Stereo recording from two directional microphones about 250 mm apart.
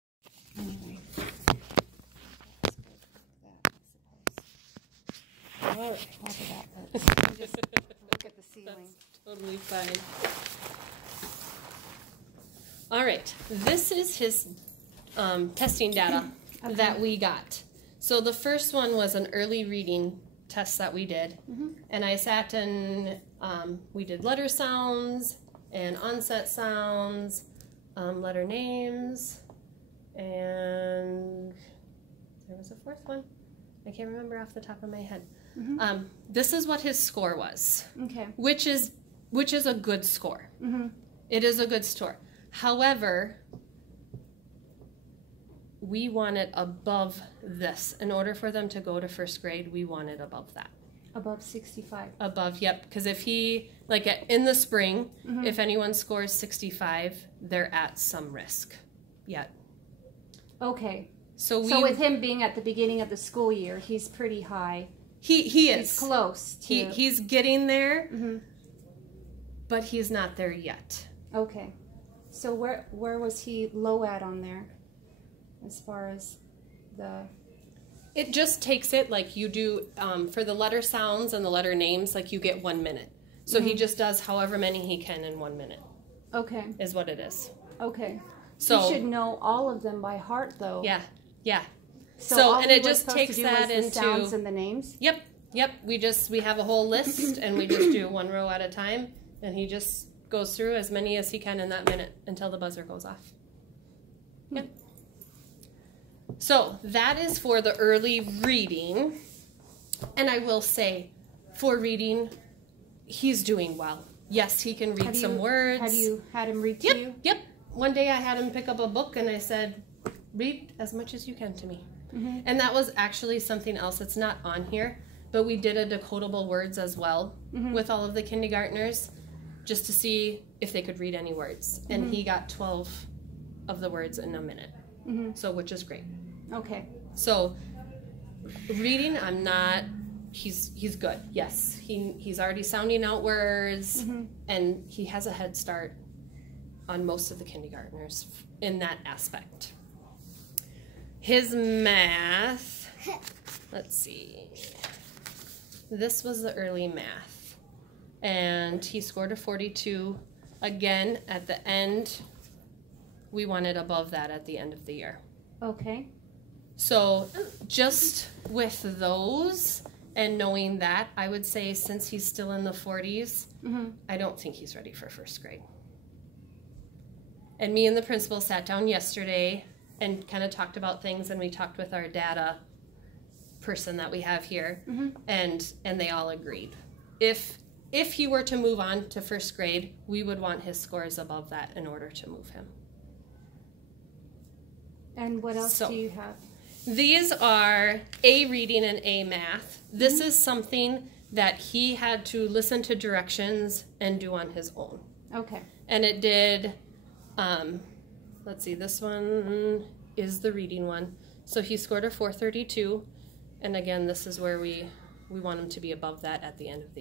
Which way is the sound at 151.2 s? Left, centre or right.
Right.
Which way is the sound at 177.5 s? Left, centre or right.
Right.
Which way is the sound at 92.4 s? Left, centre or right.
Right.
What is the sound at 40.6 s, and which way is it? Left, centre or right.
Speech, centre.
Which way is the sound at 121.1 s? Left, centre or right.
Right.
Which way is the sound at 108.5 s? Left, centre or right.
Right.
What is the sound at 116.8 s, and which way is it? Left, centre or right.
A woman's voice, right.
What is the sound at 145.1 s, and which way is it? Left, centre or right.
A woman's voice, right.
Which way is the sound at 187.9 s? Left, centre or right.
Right.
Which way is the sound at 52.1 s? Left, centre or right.
Right.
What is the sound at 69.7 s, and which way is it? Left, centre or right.
A woman's voice, right.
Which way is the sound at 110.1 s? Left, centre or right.
Right.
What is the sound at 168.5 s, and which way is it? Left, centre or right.
A woman's voice, right.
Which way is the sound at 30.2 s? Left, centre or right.
Right.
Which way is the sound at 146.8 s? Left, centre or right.
Right.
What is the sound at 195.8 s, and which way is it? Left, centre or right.
A woman's voice, right.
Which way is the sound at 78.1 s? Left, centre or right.
Right.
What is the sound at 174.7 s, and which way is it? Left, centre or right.
A woman's voice, right.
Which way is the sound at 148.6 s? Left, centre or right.
Right.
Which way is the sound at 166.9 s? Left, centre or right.
Right.